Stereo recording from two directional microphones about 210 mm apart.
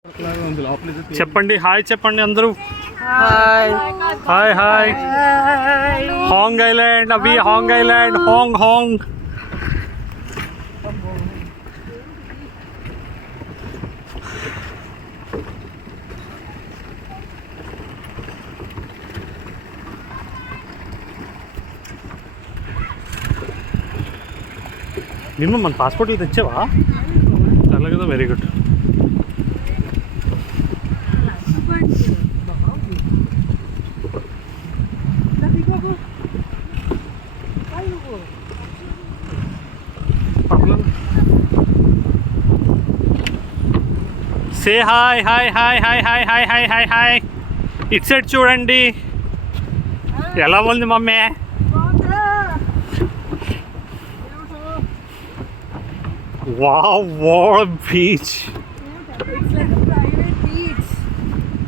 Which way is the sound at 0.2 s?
45° left (ahead or behind).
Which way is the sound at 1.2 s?
15° right (ahead or behind).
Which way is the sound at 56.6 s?
15° right (ahead or behind).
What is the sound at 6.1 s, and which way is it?
Speech, 15° right (ahead or behind).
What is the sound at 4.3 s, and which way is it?
Speech, 10° right (ahead or behind).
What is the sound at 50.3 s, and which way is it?
Speech, 5° right (ahead or behind).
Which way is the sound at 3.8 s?
25° right (ahead or behind).